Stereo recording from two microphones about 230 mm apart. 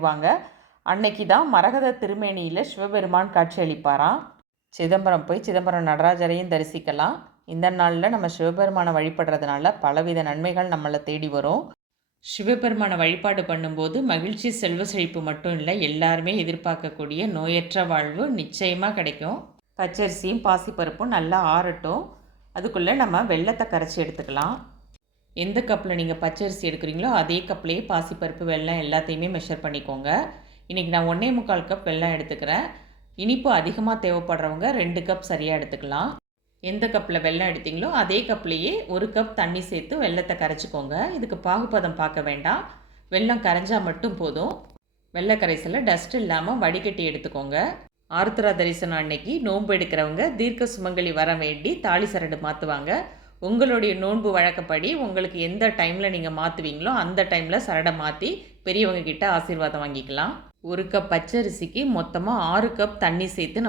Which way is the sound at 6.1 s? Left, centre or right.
Right.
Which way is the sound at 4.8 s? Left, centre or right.
Right.